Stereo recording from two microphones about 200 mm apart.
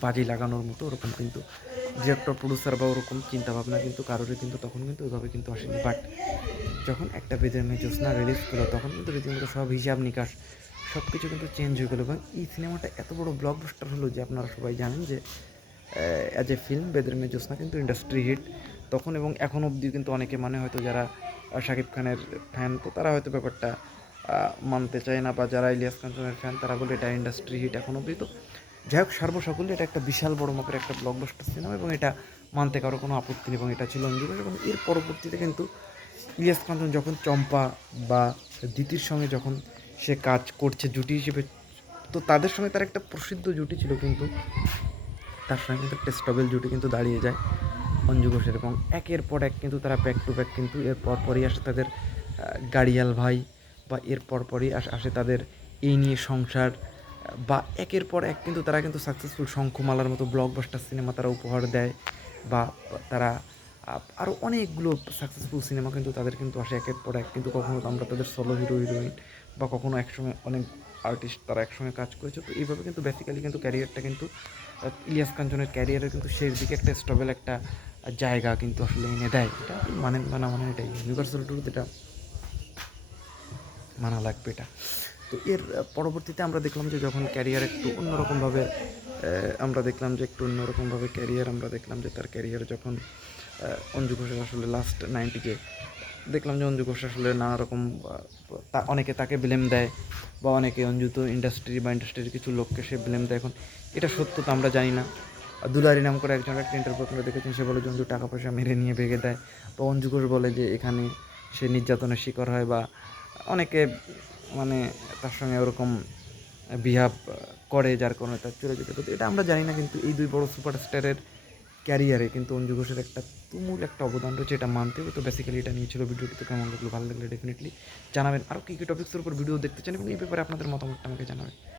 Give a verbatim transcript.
বাজি লাগানোর মতো ওরকম কিন্তু ডিরেক্টর প্রডিউসার বা ওরকম চিন্তাভাবনা কিন্তু কারোরই কিন্তু তখন কিন্তু ওইভাবে কিন্তু আসেনি। বাট যখন একটা বেদের মেয়ে জ্যোৎস্না রিলিজ করলো তখন কিন্তু রীতিমতো সব হিসাব নিকাশ সব কিছু কিন্তু চেঞ্জ হয়ে গেলো। এবং এই সিনেমাটা এত বড় ব্লকবাস্টার হলো যে আপনারা সবাই জানেন যে অ্যাজ এ ফিল্ম বেদের মেয়ে জ্যোৎস্না কিন্তু ইন্ডাস্ট্রি হিট তখন এবং এখন অবধি কিন্তু অনেকে মানে হয়তো যারা শাকিব খানের ফ্যান তো তারা হয়তো ব্যাপারটা মানতে চায় না, বা যারা ইলিয়াস কাঞ্চনের ফ্যান তারা বলে এটা ইন্ডাস্ট্রি হিট এখন অবধি। তো যাই হোক সর্বসকলে এটা একটা বিশাল বড় মাপের একটা ব্লকবাস্টার সিনেমা এবং এটা মানতে কারো কোনো আপত্তি নেই এবং এটা ছিল অঞ্জুমের। এবং এর পরবর্তীতে কিন্তু ইলিয়াস কাঞ্চন যখন চম্পা বা দিতির সঙ্গে যখন সে কাজ করছে জুটি হিসেবে, তো তাদের সঙ্গে তার একটা প্রসিদ্ধ জুটি ছিল, কিন্তু তার সঙ্গে কিন্তু টেস্টেবল জুটি কিন্তু দাঁড়িয়ে যায় অঞ্জু ঘোষের। এবং একের পর এক কিন্তু তারা ব্যাক টু ব্যাক কিন্তু এর পরপরই আসে তাদের গাড়িয়াল ভাই, বা এর পরপরই আসে তাদের এই নিয়ে সংসার, বা একের পর এক কিন্তু তারা কিন্তু সাকসেসফুল শঙ্খমালার মতো ব্লকবাস্টার সিনেমা তারা উপহার দেয়, বা তারা আরও অনেকগুলো সাকসেসফুল সিনেমা কিন্তু তাদের কিন্তু আসে একের পর এক। কিন্তু কখনো আমরা তাদের সোলো হিরো হিরোইন বা কখনো একসঙ্গে অনেক আর্টিস্ট তারা একসঙ্গে কাজ করেছে। তো এইভাবে কিন্তু বেসিক্যালি কিন্তু ক্যারিয়ারটা কিন্তু ইলিয়াস কাঞ্চনের ক্যারিয়ারের কিন্তু শেষ দিকে একটা স্টেবল একটা জায়গা কিন্তু আসলে এনে দেয়। এটা মানে মানা মানে এটাই ইউনিভার্সাল ট্রুথ, এটা মানা লাগবে এটা। তো এর পরবর্তীতে আমরা দেখলাম যে যখন ক্যারিয়ার একটু অন্যরকমভাবে আমরা দেখলাম যে একটু অন্যরকমভাবে ক্যারিয়ার আমরা দেখলাম যে তার ক্যারিয়ার যখন অঞ্জু ঘোষের আসলে লাস্ট নাইনটিকে দেখলাম যে অঞ্জু ঘোষ আসলে নানা রকম অনেকে তাকে ব্লেম দেয়, বা অনেকে অঞ্জু তো ইন্ডাস্ট্রি বা ইন্ডাস্ট্রির কিছু লোককে সে ব্লেম দেয়। এখন এটা সত্য তো আমরা জানি না। দুলারি নাম করে একজন একটা ইন্টারভিউ আপনারা দেখেছেন, সে বলে যে অঞ্জু টাকা পয়সা মেরে নিয়ে ভেঙে দেয়, বা অঞ্জু ঘোষ বলে যে এখানে সে নির্যাতনের শিকার হয়, বা অনেকে মানে তার সঙ্গে ওরকম বিহেভ করে যার কারণে তার চলে যেতে হতো। এটা আমরা জানি না, কিন্তু এই দুই বড় সুপারস্টারের ক্যারিয়ারে কিন্তু অঞ্জু ঘোষের একটা তুমুল একটা অবদান রয়েছে, এটা মানতে হবে। তো বেসিক্যালি এটা নিয়েছিল ভিডিওটি, তো কেমন লাগলো ভালো লাগলে ডেফিনেটলি জানাবেন। আরও কী কী টপিক্সের উপর ভিডিও দেখতে চান এবং এই ব্যাপারে আপনাদের মতামতটা আমাকে জানাবেন।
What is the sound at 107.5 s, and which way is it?
Speech, 15° left (ahead or behind).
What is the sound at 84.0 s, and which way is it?
Speech, centre (ahead or behind).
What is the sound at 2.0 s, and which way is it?
Speech, 10° left (ahead or behind).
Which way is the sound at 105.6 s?
15° left (ahead or behind).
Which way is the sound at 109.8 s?
15° left (ahead or behind).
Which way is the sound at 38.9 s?
20° left (ahead or behind).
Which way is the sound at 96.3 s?
Centre (ahead or behind).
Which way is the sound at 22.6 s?
5° left (ahead or behind).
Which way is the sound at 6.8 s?
15° left (ahead or behind).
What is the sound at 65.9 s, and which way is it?
Speech, 5° left (ahead or behind).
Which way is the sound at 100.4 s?
20° left (ahead or behind).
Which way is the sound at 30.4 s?
Centre (ahead or behind).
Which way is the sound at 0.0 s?
5° left (ahead or behind).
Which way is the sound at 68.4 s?
5° left (ahead or behind).